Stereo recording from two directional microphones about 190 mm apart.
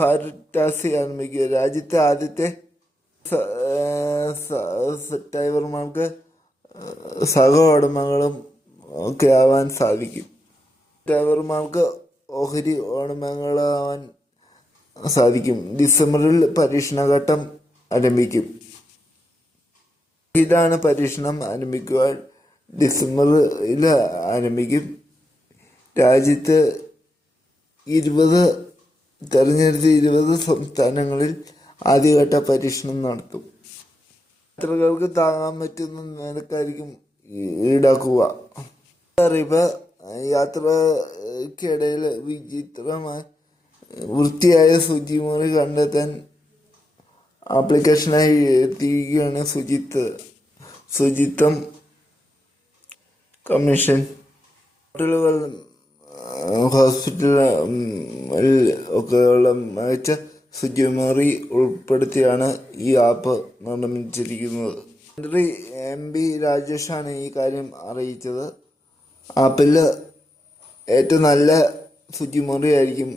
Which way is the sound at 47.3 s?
20° left (ahead or behind).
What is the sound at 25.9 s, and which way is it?
Speech, 15° left (ahead or behind).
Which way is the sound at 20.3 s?
10° left (ahead or behind).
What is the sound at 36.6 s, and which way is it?
Speech, 15° left (ahead or behind).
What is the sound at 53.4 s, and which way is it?
Speech, 10° left (ahead or behind).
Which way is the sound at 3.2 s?
10° left (ahead or behind).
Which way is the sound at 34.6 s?
10° left (ahead or behind).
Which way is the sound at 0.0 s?
10° left (ahead or behind).